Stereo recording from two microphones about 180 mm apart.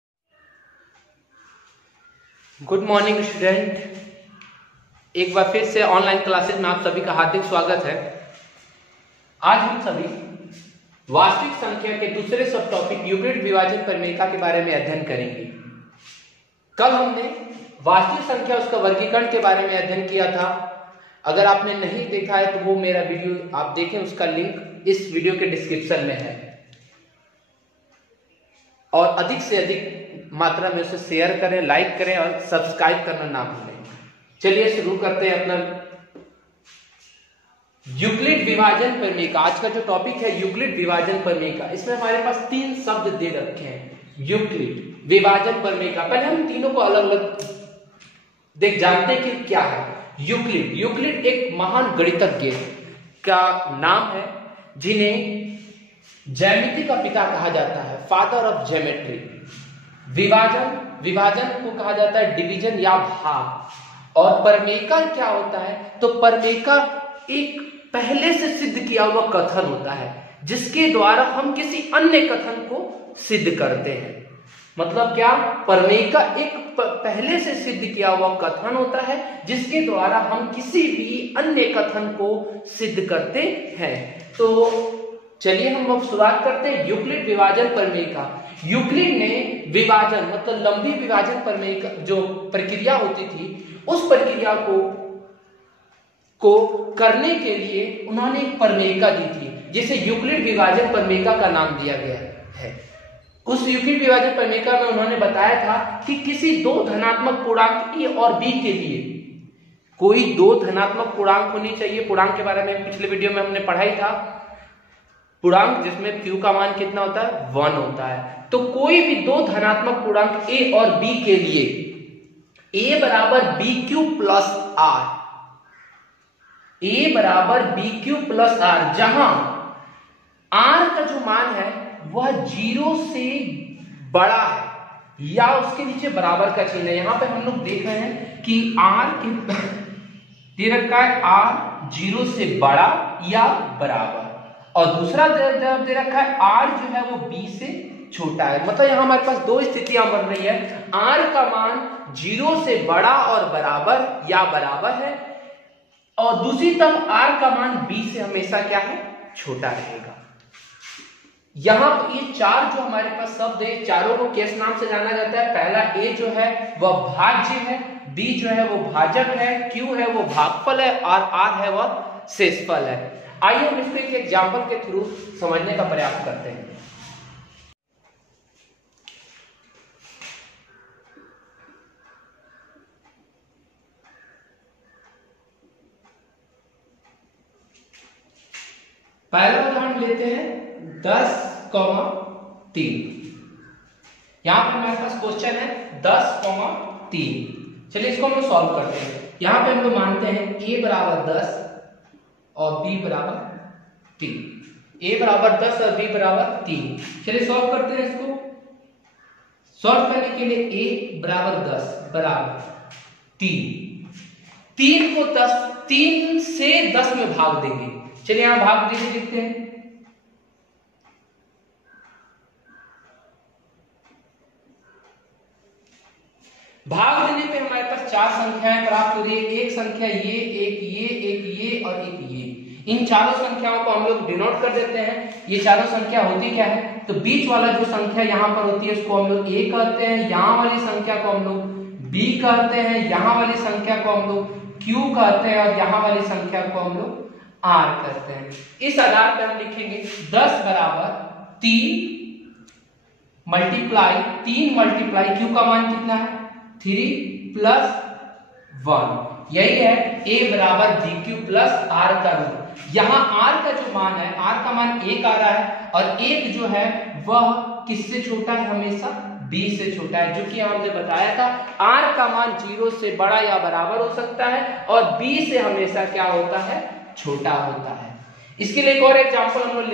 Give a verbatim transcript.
Good morning student, एक बार फिर से ऑनलाइन क्लासेज में आप सभी का हार्दिक स्वागत है। आज हम सभी वास्तविक संख्या के दूसरे सब टॉपिक यूक्लिड विभाजन परिमेयता के बारे में अध्ययन करेंगे। कल हमने वास्तविक संख्या उसका वर्गीकरण के बारे में अध्ययन किया था। अगर आपने नहीं देखा है तो वो मेरा वीडियो आप देखें, उसका लिंक इस वीडियो के डिस्क्रिप्शन में है। और अधिक से अधिक मात्रा में उसे शेयर करें, लाइक करें और सब्सक्राइब करना ना भूलें। चलिए शुरू करते हैं अपना यूक्लिड विभाजन परिमेयता। आज का जो टॉपिक है यूक्लिड विभाजन परिमेयता, इसमें हमारे पास तीन शब्द दे रखे हैं। यूक्लिड विभाजन परिमेयता, पहले हम तीनों को अलग अलग देख जानते हैं कि क्या है यूक्लिड। यूक्लिड एक महान गणितज्ञ का नाम है जिन्हें ज्यामिति का पिता कहा जाता है, फादर ऑफ ज्योमेट्री। विभाजन विभाजन को कहा जाता है डिवीजन या भाग। और परिमेयता क्या होता है? तो परिमेयता एक पहले से सिद्ध किया हुआ कथन होता है जिसके द्वारा हम किसी अन्य कथन को सिद्ध करते हैं। मतलब क्या? परिमेयता एक पहले से सिद्ध किया हुआ कथन होता है जिसके द्वारा हम किसी भी अन्य कथन को सिद्ध करते हैं। तो चलिए हम अब शुरुआत करते हैं यूक्लिड विभाजन परिमेयता। यूक्लिड ने विभाजन मतलब लंबी विभाजन परिमेयता जो प्रक्रिया होती थी, उस प्रक्रिया को को करने के लिए उन्होंने एक परिमेयता दी थी जिसे यूक्लिड विभाजन परिमेयता का नाम दिया गया है। उस यूक्लिड विभाजन परिमेयता में उन्होंने बताया था कि किसी दो धनात्मक पूर्णांक ए और बी के लिए कोई दो धनात्मक पूर्णांक होनी चाहिए। पूर्णांक के बारे में पिछले वीडियो में हमने पढ़ाई था। पूर्णांक जिसमें Q का मान कितना होता है? वन होता है। तो कोई भी दो धनात्मक पूर्णांक A और B के लिए A बराबर B Q plus are, A बराबर बी क्यू प्लस आर, जहां R का जो मान है वह जीरो से बड़ा है या उसके नीचे बराबर का चिन्ह है। यहां पे हम लोग देख रहे हैं कि R के दे रखा है R जीरो से बड़ा या बराबर, और दूसरा जवाब दे रखा है R जो है वो B से छोटा है। मतलब यहां हमारे पास दो स्थितियां बन रही है, R का मान जीरो से बड़ा और बराबर या बराबर है, और दूसरी तरफ R का मान B से हमेशा क्या है? छोटा रहेगा। यहां पर ये चार जो हमारे पास शब्द है, चारों को किस नाम से जाना जाता है? पहला A जो है वह भाज्य है, B जो है वो भाजक है, Q है वो भागफल है, और R है वह शेषफल है। आइए हम इसको एक एग्जाम्पल के थ्रू समझने का प्रयास करते हैं। पहला उदाहरण लेते हैं दस कौमा तीन। यहां पर हमारे पास क्वेश्चन है दस कौमा तीन। चलिए इसको हम सॉल्व करते हैं। यहां पे हम लोग मानते हैं a बराबर दस और b बराबर तीन। a बराबर दस और b बराबर तीन। चलिए सॉल्व करते हैं इसको। सॉल्व करने के लिए a बराबर दस बराबर तीन, तीन को दस तीन से दस में भाग देंगे। चलिए यहां भाग दीजिए, लिखते हैं भाग देने पे हमारे पास चार संख्याएं प्राप्त हो रही है। एक संख्या ये, एक ये, एक ये और एक ये। इन चारों संख्याओं को हम लोग डिनोट कर देते हैं। ये चारों संख्या होती क्या है? तो बीच वाला जो संख्या यहां पर होती है उसको हम लोग a कहते हैं, यहां वाली संख्या को हम लोग b कहते हैं, यहां वाली संख्या को हम लोग q कहते हैं, और यहां वाली संख्या को हम लोग r कहते हैं। इस आधार पर हम लिखेंगे दस बराबर तीन मल्टीप्लाई तीन मल्टीप्लाई q का मान कितना है? Three plus one. यही है a बराबर बी क्यू प्लस आर का रूप। यहां r का जो मान है, r का मान एक आ रहा है, और एक जो है वह किससे छोटा है? हमेशा b से छोटा है, जो कि हमने बताया था r का मान जीरो से बड़ा या बराबर हो सकता है और b से हमेशा क्या होता है? छोटा होता है। इसके लिए एक और एग्जांपल हम लोग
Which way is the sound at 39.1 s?
30° right (ahead or behind).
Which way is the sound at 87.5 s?
25° right (ahead or behind).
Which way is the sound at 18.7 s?
20° right (ahead or behind).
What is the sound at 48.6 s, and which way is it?
A woman's voice, 10° right (ahead or behind).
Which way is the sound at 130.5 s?
10° right (ahead or behind).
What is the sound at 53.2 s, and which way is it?
A woman's voice, 10° right (ahead or behind).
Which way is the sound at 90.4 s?
25° right (ahead or behind).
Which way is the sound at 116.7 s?
10° right (ahead or behind).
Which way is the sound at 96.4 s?
25° right (ahead or behind).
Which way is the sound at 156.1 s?
5° right (ahead or behind).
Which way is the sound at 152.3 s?
15° right (ahead or behind).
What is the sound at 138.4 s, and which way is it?
A woman's voice, 5° right (ahead or behind).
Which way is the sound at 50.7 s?
30° right (ahead or behind).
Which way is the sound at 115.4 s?
10° right (ahead or behind).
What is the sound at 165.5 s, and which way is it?
A man's voice, 20° right (ahead or behind).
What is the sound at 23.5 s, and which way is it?
A man's voice, 20° right (ahead or behind).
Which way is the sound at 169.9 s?
5° right (ahead or behind).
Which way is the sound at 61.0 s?
25° right (ahead or behind).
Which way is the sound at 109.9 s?
15° right (ahead or behind).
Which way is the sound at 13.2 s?
20° right (ahead or behind).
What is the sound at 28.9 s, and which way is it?
A man's voice, 15° right (ahead or behind).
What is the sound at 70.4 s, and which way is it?
A man's voice, 10° right (ahead or behind).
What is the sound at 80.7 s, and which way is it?
A man's voice, 15° right (ahead or behind).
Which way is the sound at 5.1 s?
5° right (ahead or behind).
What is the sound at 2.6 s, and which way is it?
A man's voice, 10° right (ahead or behind).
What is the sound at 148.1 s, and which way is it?
A man's voice, 15° right (ahead or behind).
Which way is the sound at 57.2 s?
30° right (ahead or behind).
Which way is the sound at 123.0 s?
10° right (ahead or behind).